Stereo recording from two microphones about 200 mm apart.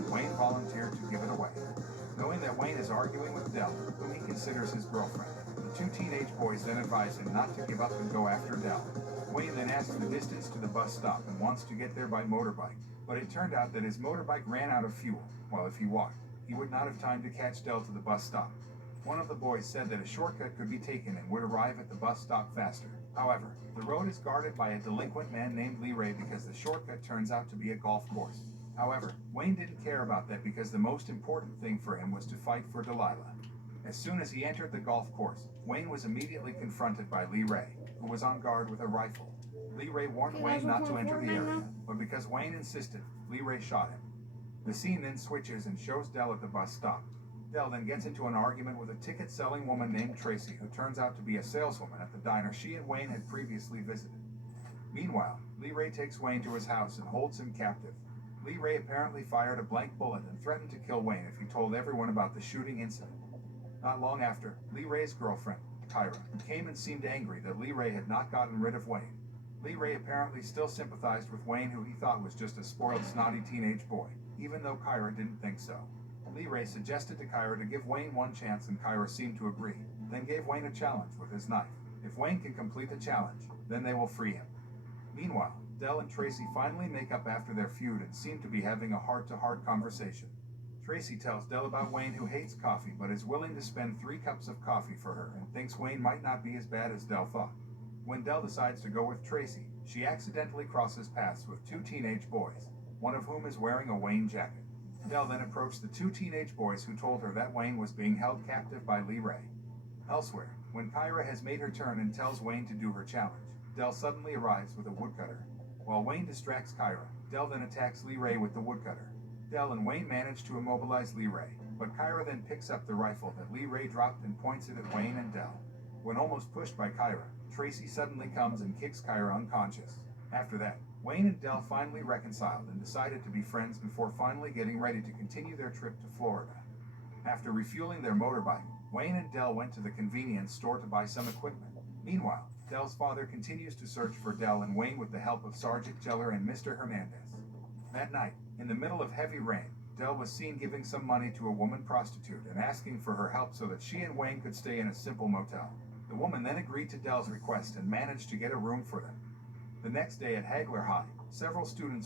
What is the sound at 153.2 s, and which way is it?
Speech, 30° left (ahead or behind).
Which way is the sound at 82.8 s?
30° left (ahead or behind).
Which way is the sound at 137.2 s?
30° left (ahead or behind).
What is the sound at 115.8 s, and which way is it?
Speech, 30° left (ahead or behind).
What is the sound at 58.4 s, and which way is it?
Speech, 30° left (ahead or behind).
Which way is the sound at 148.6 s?
30° left (ahead or behind).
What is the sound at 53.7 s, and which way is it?
Speech, 30° left (ahead or behind).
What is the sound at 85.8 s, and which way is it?
Speech, 30° left (ahead or behind).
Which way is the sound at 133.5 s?
30° left (ahead or behind).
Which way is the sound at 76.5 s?
30° left (ahead or behind).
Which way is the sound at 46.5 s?
30° left (ahead or behind).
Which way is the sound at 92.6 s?
30° left (ahead or behind).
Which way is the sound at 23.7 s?
30° left (ahead or behind).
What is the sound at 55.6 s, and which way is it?
Speech, 30° left (ahead or behind).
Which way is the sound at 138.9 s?
30° left (ahead or behind).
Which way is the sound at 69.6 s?
30° left (ahead or behind).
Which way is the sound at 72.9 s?
30° left (ahead or behind).